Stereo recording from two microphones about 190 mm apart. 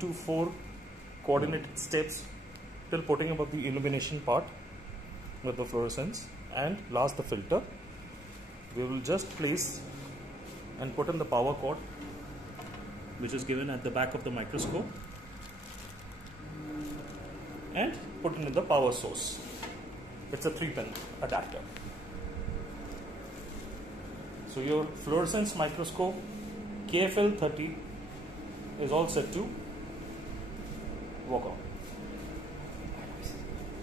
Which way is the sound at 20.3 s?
15° right (ahead or behind).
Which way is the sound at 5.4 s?
20° right (ahead or behind).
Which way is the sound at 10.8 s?
20° right (ahead or behind).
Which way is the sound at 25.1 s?
20° right (ahead or behind).